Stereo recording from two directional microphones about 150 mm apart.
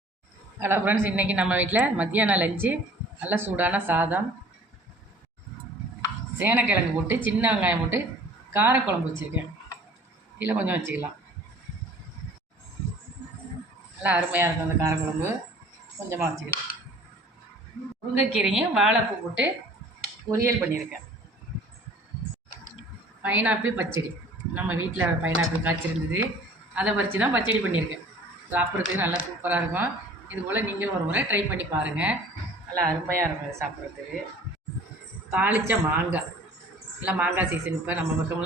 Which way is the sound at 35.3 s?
10° right (ahead or behind).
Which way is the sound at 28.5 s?
10° right (ahead or behind).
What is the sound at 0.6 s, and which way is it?
A woman's voice, 15° right (ahead or behind).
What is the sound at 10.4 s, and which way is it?
A woman's voice, 10° right (ahead or behind).